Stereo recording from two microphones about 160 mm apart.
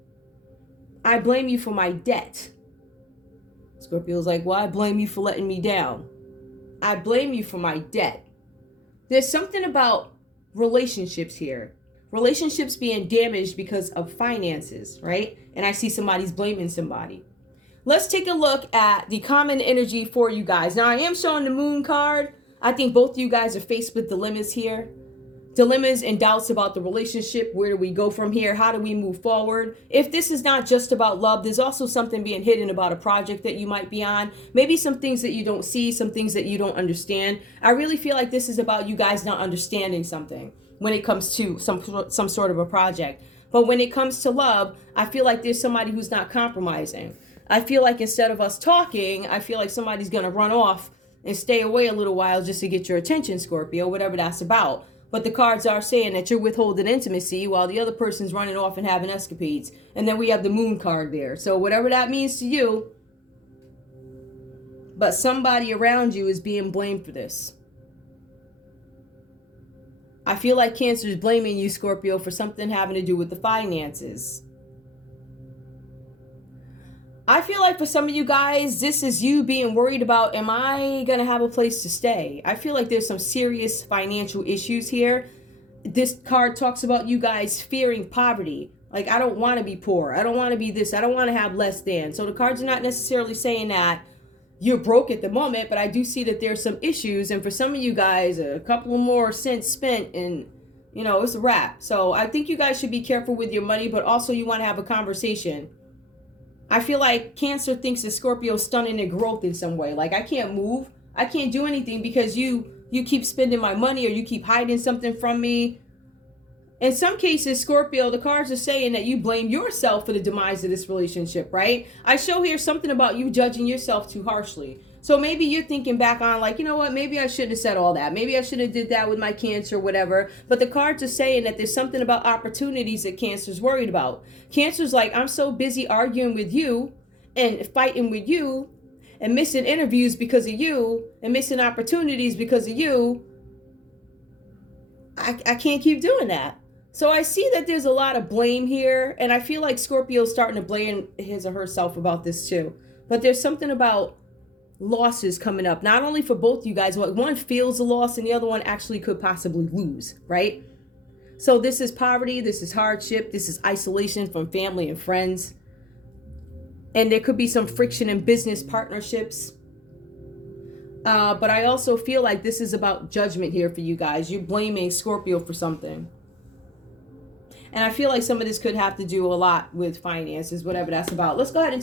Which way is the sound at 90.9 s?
55° left (ahead or behind).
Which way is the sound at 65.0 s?
40° left (ahead or behind).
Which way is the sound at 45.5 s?
55° left (ahead or behind).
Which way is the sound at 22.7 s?
40° left (ahead or behind).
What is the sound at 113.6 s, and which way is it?
A woman's voice, 40° left (ahead or behind).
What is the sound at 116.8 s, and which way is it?
A woman's voice, 50° left (ahead or behind).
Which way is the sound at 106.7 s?
45° left (ahead or behind).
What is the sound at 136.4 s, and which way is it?
A woman's voice, 50° left (ahead or behind).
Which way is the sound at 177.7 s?
40° left (ahead or behind).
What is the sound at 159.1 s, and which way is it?
A woman's voice, 65° left (ahead or behind).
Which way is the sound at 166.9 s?
60° left (ahead or behind).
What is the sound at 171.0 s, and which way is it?
Speech, 45° left (ahead or behind).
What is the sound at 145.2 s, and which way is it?
A woman's voice, 45° left (ahead or behind).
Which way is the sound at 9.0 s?
55° left (ahead or behind).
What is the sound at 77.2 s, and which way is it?
A woman's voice, 40° left (ahead or behind).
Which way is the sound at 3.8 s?
45° left (ahead or behind).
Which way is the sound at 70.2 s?
45° left (ahead or behind).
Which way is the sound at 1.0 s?
45° left (ahead or behind).